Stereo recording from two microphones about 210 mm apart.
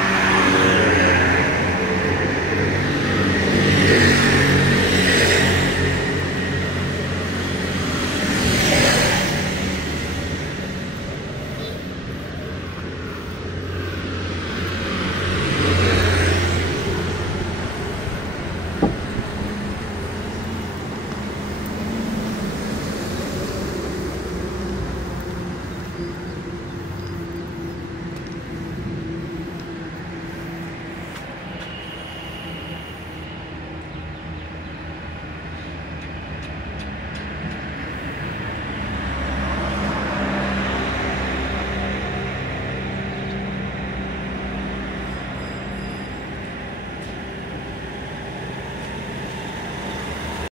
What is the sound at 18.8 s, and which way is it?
Vehicle, 20° left (ahead or behind).